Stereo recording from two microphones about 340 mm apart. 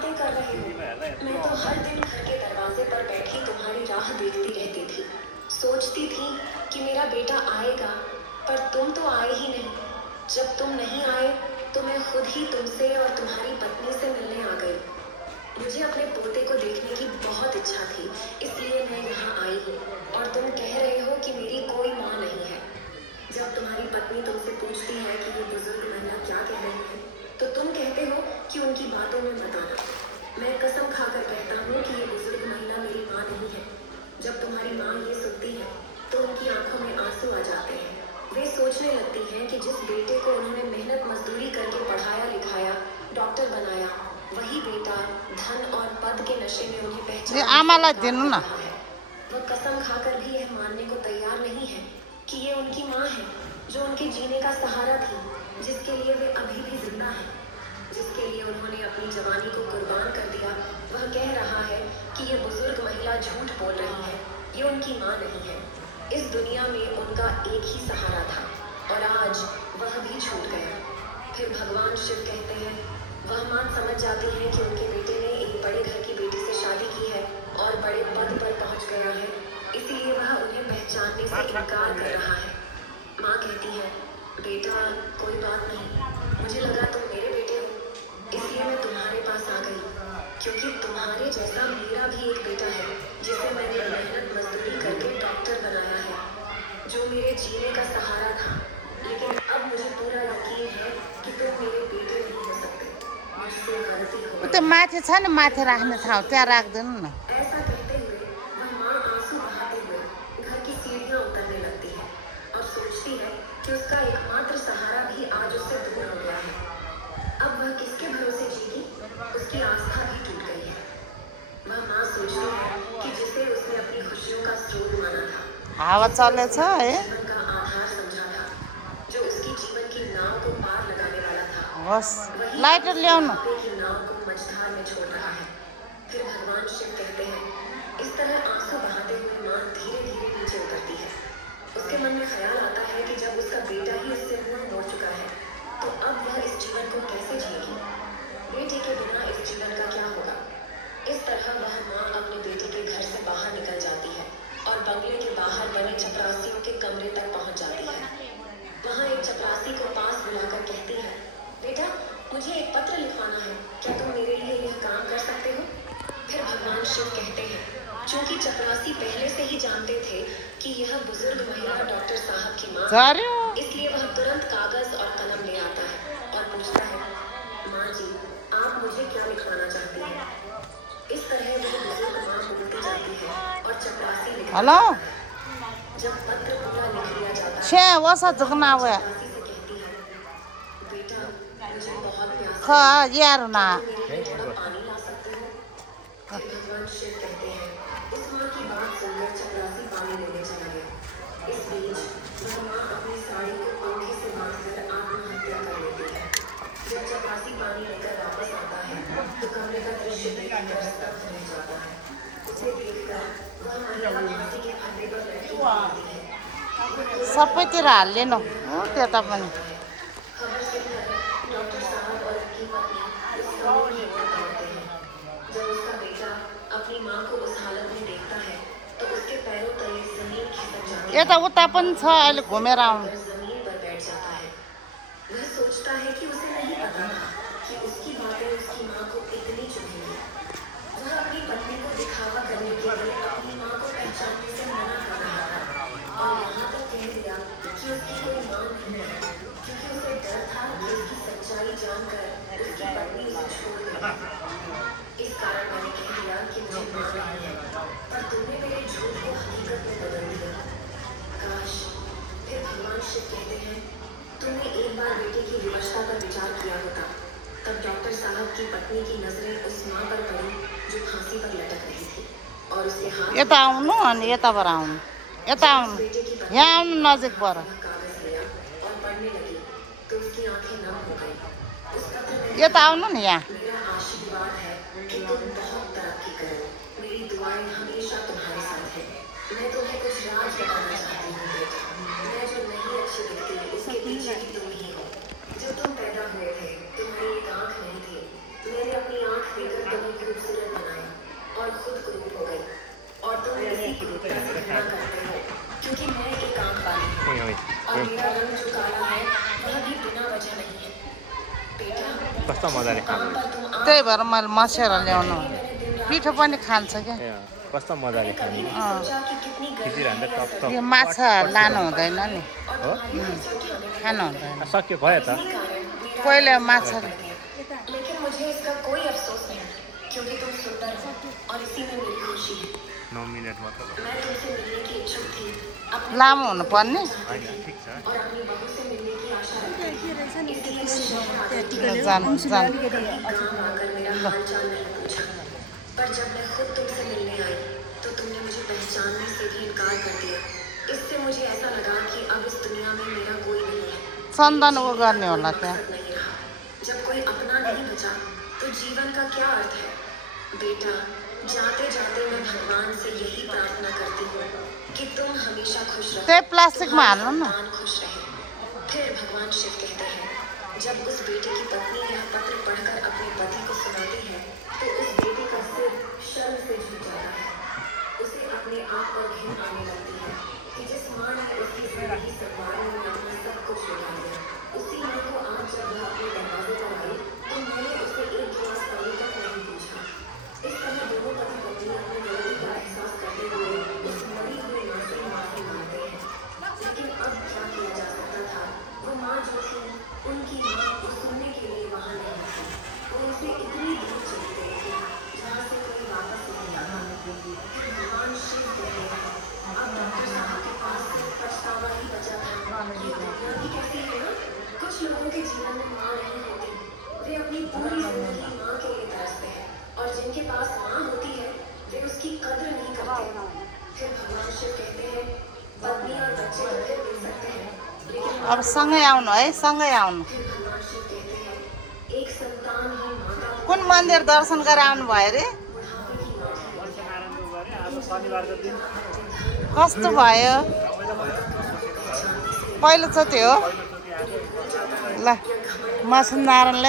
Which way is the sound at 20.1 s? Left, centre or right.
Left.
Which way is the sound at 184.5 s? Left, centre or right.
Centre.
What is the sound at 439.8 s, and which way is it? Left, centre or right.
A woman's voice, centre.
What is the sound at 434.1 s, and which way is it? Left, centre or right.
A woman's voice, centre.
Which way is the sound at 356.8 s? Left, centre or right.
Left.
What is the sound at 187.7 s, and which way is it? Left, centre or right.
Speech, centre.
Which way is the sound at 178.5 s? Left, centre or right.
Left.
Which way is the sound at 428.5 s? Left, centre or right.
Centre.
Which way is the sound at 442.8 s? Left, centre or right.
Centre.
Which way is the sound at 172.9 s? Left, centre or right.
Centre.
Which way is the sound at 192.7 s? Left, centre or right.
Centre.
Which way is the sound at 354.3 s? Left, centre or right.
Centre.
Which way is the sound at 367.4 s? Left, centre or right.
Left.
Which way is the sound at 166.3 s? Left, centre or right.
Left.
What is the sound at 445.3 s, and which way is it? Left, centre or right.
A woman's voice, centre.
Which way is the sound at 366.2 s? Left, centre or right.
Centre.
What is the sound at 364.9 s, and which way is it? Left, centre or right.
Speech, left.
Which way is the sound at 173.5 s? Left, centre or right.
Left.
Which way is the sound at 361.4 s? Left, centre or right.
Left.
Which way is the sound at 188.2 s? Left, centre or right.
Centre.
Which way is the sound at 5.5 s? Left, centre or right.
Left.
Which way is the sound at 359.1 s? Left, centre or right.
Left.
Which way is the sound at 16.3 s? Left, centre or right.
Left.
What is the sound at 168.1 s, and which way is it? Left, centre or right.
Speech, left.